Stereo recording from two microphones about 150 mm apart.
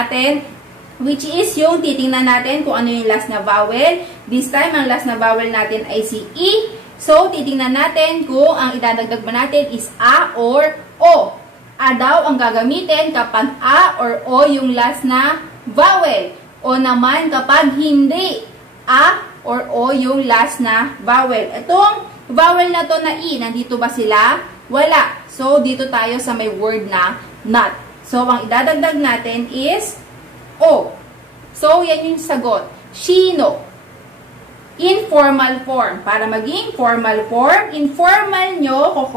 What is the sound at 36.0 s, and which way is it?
A woman's voice, 30° right (ahead or behind).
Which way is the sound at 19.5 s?
25° right (ahead or behind).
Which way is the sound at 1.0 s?
35° right (ahead or behind).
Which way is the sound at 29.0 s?
35° right (ahead or behind).